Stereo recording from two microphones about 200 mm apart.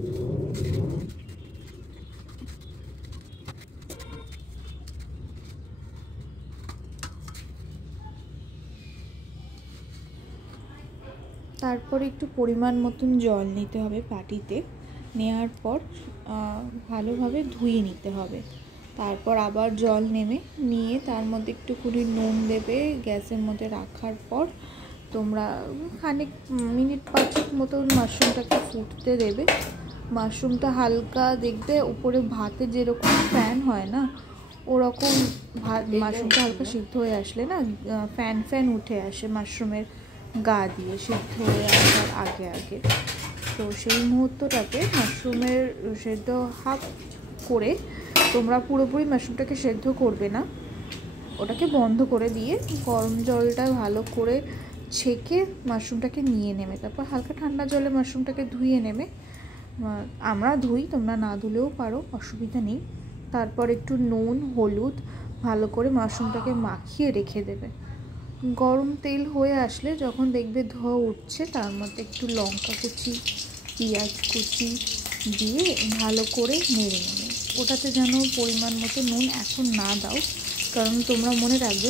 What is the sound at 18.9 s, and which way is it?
Speech, 40° right (ahead or behind).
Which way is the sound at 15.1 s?
35° right (ahead or behind).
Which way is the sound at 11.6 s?
15° right (ahead or behind).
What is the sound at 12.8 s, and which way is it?
Speech, 30° right (ahead or behind).